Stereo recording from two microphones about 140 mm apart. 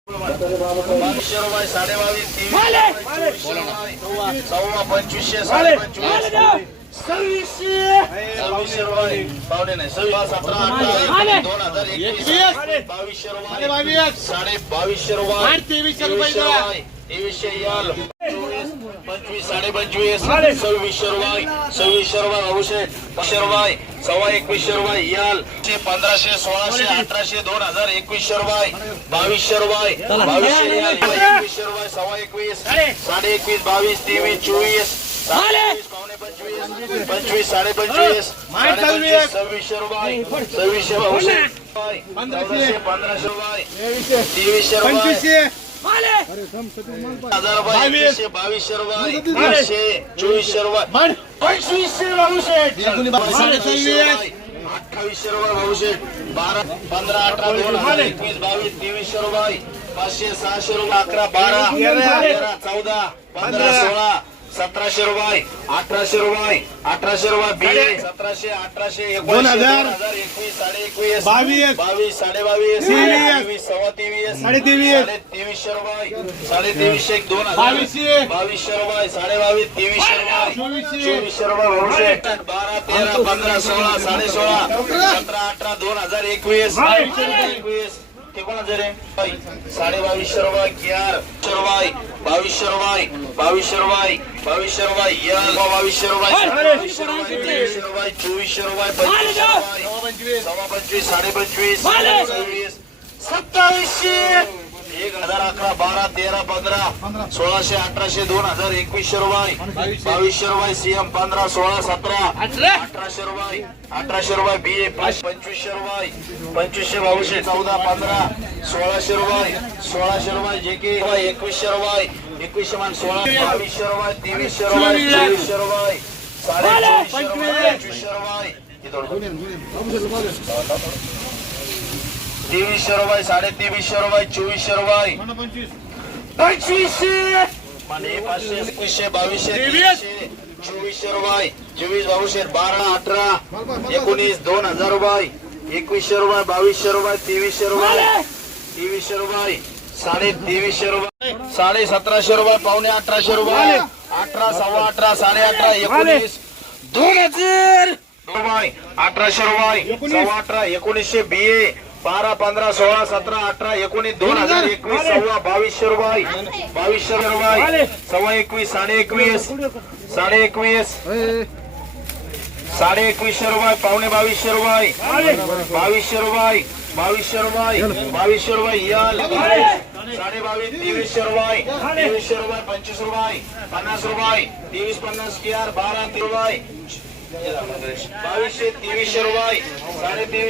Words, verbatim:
बावीसशे रुपये साडे बावीस सव्वा पंचवीसशे साडे पंचवीस सव्वीसशे सव्वीसशे रुपये पावणे नाही सव्वा सतरा अठरा दोन हजार एकवीस बावीसशे रुपये साडे बावीसशे रुपये तेवीसशे रुपये तेवीसशे याल पंचवीस साडे पंचवीस सव्वीसशे रुपये सव्वीसशे रुपये बाबूशे पाचशे रुपये सव्वा एकवीसशे रुपये याल पंधराशे सोळाशे अठराशे दोन हजार एकवीसशे रुपये बावीसशे रुपये बावीसशे याल एकवीसशे रुपये सव्वा एकवीस साडे एकवीस बावीस तेवीस चोवीस पावणे पंचवीस पंचवीस साडे पंचवीस सव्वीसशे रुपये सव्वीसशे बाबूशे पंधराशे पंधराशे रुपये तेवीसशे रुपये हजार रुपये बावीसशे रुपये एकशे चोवीसशे रुपये पंचवीसशे बाबूशे अठ्ठावीसशे रुपये बाबूशे बारा पंधरा अठरा दोन हजार एकवीस बावीस तेवीसशे रुपये पाचशे सहाशे रुपये अकरा बारा तेरा चौदा पंधरा सोळा सतराशे रुपये अठराशे रुपये अठराशे रुपये बी सतराशे अठराशे दोन हजार एकवीस साडे एकवीस बावीस बावीस साडे बावीस तेवीस सव्वा तेवीस साडे तेवीस तेवीसशे रुपये साडे तेवीसशे दोन हजार बावीसशे रुपये साडे बावीस तेवीसशे रुपये चोवीसशे रुपये बारा तेरा पंधरा सोळा साडे सोळा सतरा अठरा दोन हजार एकवीस एकवीस साडे बावीसशे रुपये केआर रुपये बावीसशे रुपये बावीसशे रुपये बावीसशे रुपये बावीसशे रुपये बावीसशे रुपये तेवीसशे रुपये चोवीसशे रुपये पंचवीस सव्वा पंचवीस साडे पंचवीस सव्वीस सत्तावीसशे एक हजार अकरा बारा तेरा पंधरा सोळाशे अठराशे दोन हजार एकवीसशे रुपये बावीसशे रुपये सीएम पंधरा सोळा सतरा अठराशे रुपये अठराशे रुपये बी ए पंचवीसशे रुपये पंचवीसशे बावीसशे चौदा पंधरा सोळाशे रुपये सोळाशे रुपये जे के एकवीसशे रुपये एकवीसशे मान सोळा बावीसशे रुपये तेवीसशे रुपये चोवीसशे रुपये साडे चोवीसशे रुपये पंचवीसशे रुपये तेवीसशे रुपये साडे तेवीसशे रुपये चोवीसशे रुपये पंचवीसशे पाचशे एकवीसशे बावीसशे चोवीसशे रुपये चोवीस बावीसशे बारा अठरा एकोणीस दोन हजार रुपये एकवीसशे रुपये बावीसशे रुपये तेवीसशे रुपये तेवीसशे रुपये साडे तेवीसशे रुपये साडे सतराशे रुपये पावणे अठराशे रुपये अठरा सव्वा अठरा साडे अठरा एकोणीस दोन हजार रुपये अठराशे रुपये सव्वा अठरा एकोणीसशे बी ए बारा पंधरा सोळा सतरा अठरा एकोणीस दोन हजार एकवीस सव्वा बावीसशे रुपये बावीसशे रुपये सव्वा एकवीस साडे एकवीस साडे एकवीस साडे एकवीसशे रुपये पावणे बावीसशे रुपये बावीसशे रुपये बावीसशे रुपये बावीसशे रुपये याल साडे बावीस तेवीसशे रुपये तेवीसशे रुपये पंचवीस रुपये पन्नास रुपये तेवीस पन्नास केआर बारा रुपये बावीसशे तेवीसशे रुपये साडे तेवीस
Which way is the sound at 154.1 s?
50° left (ahead or behind).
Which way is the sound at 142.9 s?
30° left (ahead or behind).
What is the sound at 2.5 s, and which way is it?
Speech, 55° right (ahead or behind).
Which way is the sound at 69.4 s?
30° right (ahead or behind).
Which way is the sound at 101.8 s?
50° left (ahead or behind).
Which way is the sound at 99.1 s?
40° left (ahead or behind).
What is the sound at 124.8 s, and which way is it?
A man's voice, 5° left (ahead or behind).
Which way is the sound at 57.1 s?
20° left (ahead or behind).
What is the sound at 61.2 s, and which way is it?
Speech, 20° left (ahead or behind).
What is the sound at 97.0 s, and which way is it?
Speech, 50° left (ahead or behind).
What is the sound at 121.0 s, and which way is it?
Speech, 10° right (ahead or behind).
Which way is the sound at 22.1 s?
5° right (ahead or behind).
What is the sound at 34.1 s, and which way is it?
Speech, 5° left (ahead or behind).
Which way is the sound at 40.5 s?
10° right (ahead or behind).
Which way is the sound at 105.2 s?
20° right (ahead or behind).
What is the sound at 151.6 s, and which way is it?
Speech, 35° left (ahead or behind).